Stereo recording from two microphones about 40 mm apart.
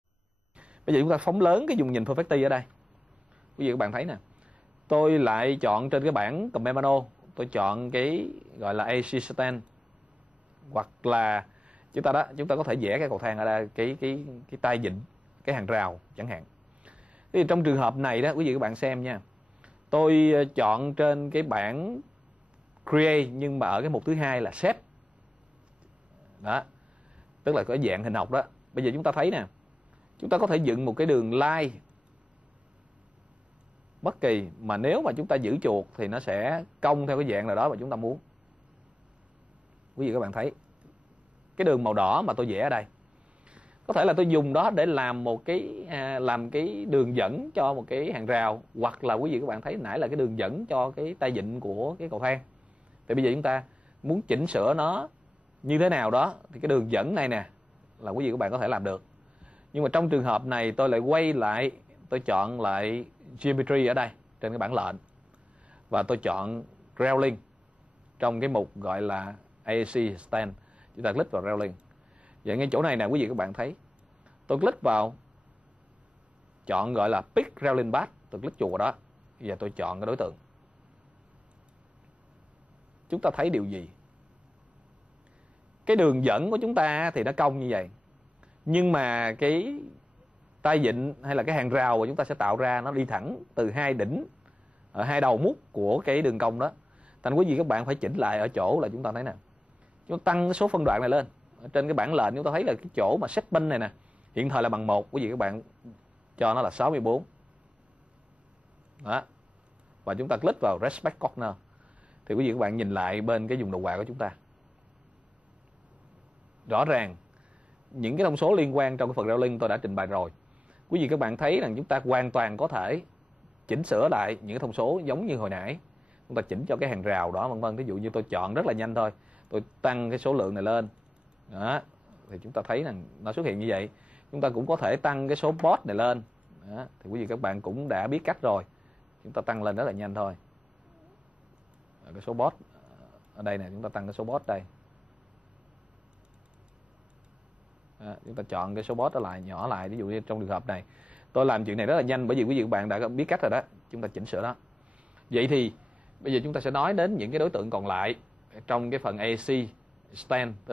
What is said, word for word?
Bây giờ chúng ta phóng lớn cái dùng nhìn Perfecti ở đây. Quý vị các bạn thấy nè, tôi lại chọn trên cái bảng Command Panel, tôi chọn cái gọi là a xê Stand, hoặc là chúng ta đó chúng ta có thể vẽ cái cầu thang ở đây, cái cái cái tay vịn, cái hàng rào chẳng hạn. Thì trong trường hợp này đó, quý vị các bạn xem nha, tôi chọn trên cái bảng Create nhưng mà ở cái mục thứ hai là Shape. Đó, tức là có dạng hình học đó. Bây giờ chúng ta thấy nè, chúng ta có thể dựng một cái đường line bất kỳ, mà nếu mà chúng ta giữ chuột thì nó sẽ cong theo cái dạng nào đó mà chúng ta muốn. Quý vị các bạn thấy cái đường màu đỏ mà tôi vẽ ở đây, có thể là tôi dùng đó để làm một cái à, làm cái đường dẫn cho một cái hàng rào, hoặc là quý vị các bạn thấy nãy là cái đường dẫn cho cái tay vịn của cái cầu thang. Thì bây giờ chúng ta muốn chỉnh sửa nó như thế nào đó thì cái đường dẫn này nè là quý vị các bạn có thể làm được. Nhưng mà trong trường hợp này tôi lại quay lại, tôi chọn lại Geometry ở đây trên cái bảng lệnh, và tôi chọn Railing trong cái mục gọi là a xê Stand. Chúng ta click vào Railing. Vậy ngay chỗ này nè, quý vị các bạn thấy tôi click vào, chọn gọi là Pick Railing Path, tôi click chuột vào đó và tôi chọn cái đối tượng. Chúng ta thấy điều gì? Cái đường dẫn của chúng ta thì nó cong như vậy, nhưng mà cái tay vịn hay là cái hàng rào mà chúng ta sẽ tạo ra nó đi thẳng từ hai đỉnh, ở hai đầu mút của cái đường cong đó. Thành quý vị các bạn phải chỉnh lại ở chỗ là chúng ta thấy nè, chúng ta tăng số phân đoạn này lên. Ở trên cái bảng lệnh chúng ta thấy là cái chỗ mà setting này nè, hiện thời là bằng một, quý vị các bạn cho nó là sáu mươi bốn. Đó. Và chúng ta click vào Respect Corner. Thì quý vị các bạn nhìn lại bên cái vùng đầu quạt của chúng ta, rõ ràng những cái thông số liên quan trong cái phần Railing tôi đã trình bày rồi. Quý vị các bạn thấy rằng chúng ta hoàn toàn có thể chỉnh sửa lại những cái thông số giống như hồi nãy. Chúng ta chỉnh cho cái hàng rào đó vân vân. Ví dụ như tôi chọn rất là nhanh thôi, tôi tăng cái số lượng này lên. Đó. Thì chúng ta thấy rằng nó xuất hiện như vậy. Chúng ta cũng có thể tăng cái số port này lên. Đó. Thì quý vị các bạn cũng đã biết cách rồi. Chúng ta tăng lên rất là nhanh thôi. Cái số port ở đây nè, chúng ta tăng cái số port đây. Đó, chúng ta chọn cái số port đó lại, nhỏ lại. Ví dụ như trong trường hợp này tôi làm chuyện này rất là nhanh, bởi vì quý vị các bạn đã biết cách rồi đó. Chúng ta chỉnh sửa đó. Vậy thì bây giờ chúng ta sẽ nói đến những cái đối tượng còn lại trong cái phần a xê Stand.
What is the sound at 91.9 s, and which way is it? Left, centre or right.
A man's voice, right.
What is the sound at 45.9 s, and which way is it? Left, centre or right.
A man's voice, right.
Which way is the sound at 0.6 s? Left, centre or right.
Right.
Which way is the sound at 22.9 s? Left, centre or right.
Right.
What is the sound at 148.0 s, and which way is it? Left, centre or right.
A man's voice, right.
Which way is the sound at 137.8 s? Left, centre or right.
Right.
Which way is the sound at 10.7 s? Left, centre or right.
Right.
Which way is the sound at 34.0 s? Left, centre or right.
Right.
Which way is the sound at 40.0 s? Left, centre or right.
Right.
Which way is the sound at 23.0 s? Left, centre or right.
Right.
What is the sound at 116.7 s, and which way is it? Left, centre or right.
A man's voice, right.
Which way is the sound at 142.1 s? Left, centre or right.
Right.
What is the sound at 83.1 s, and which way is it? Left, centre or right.
A man's voice, right.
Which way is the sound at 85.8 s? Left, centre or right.
Right.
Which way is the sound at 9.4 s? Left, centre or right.
Right.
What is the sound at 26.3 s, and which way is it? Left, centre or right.
Speech, right.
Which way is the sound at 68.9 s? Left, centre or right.
Right.